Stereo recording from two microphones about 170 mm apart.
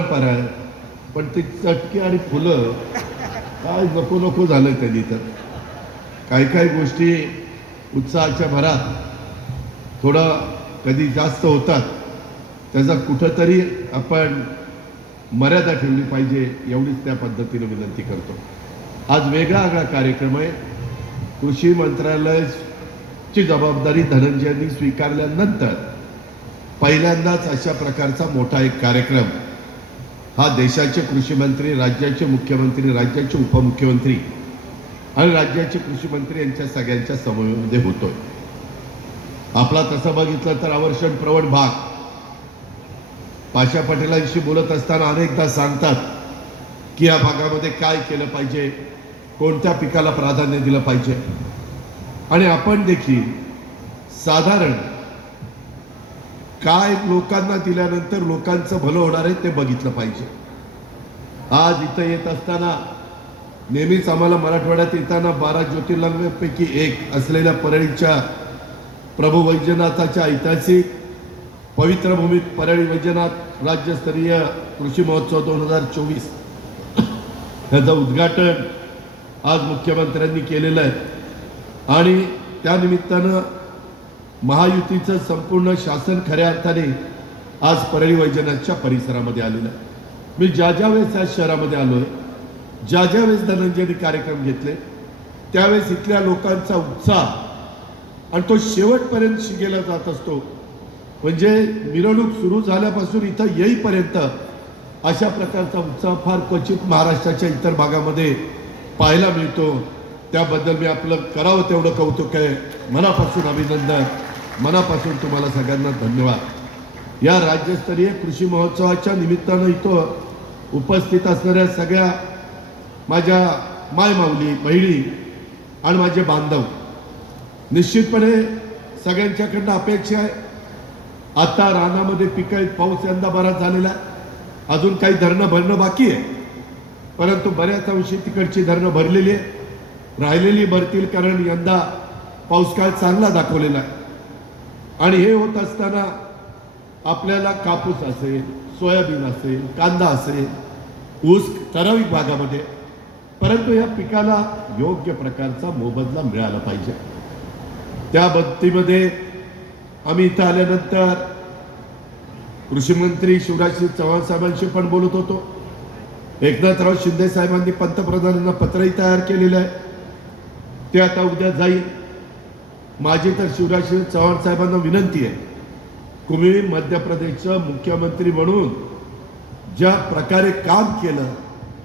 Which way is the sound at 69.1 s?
60° right (ahead or behind).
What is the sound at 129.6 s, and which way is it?
Speech, 65° right (ahead or behind).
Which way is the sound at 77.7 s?
70° right (ahead or behind).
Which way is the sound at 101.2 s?
60° right (ahead or behind).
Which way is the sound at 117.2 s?
65° right (ahead or behind).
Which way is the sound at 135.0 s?
55° right (ahead or behind).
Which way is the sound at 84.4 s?
55° right (ahead or behind).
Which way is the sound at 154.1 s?
55° right (ahead or behind).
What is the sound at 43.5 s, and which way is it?
A man's voice, 60° right (ahead or behind).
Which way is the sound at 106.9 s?
60° right (ahead or behind).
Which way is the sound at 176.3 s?
55° right (ahead or behind).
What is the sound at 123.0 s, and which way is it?
Speech, 60° right (ahead or behind).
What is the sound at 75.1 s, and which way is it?
A man's voice, 75° right (ahead or behind).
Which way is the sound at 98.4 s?
60° right (ahead or behind).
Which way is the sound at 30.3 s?
65° right (ahead or behind).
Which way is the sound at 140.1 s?
55° right (ahead or behind).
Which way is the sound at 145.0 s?
45° right (ahead or behind).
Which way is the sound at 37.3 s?
60° right (ahead or behind).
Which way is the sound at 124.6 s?
60° right (ahead or behind).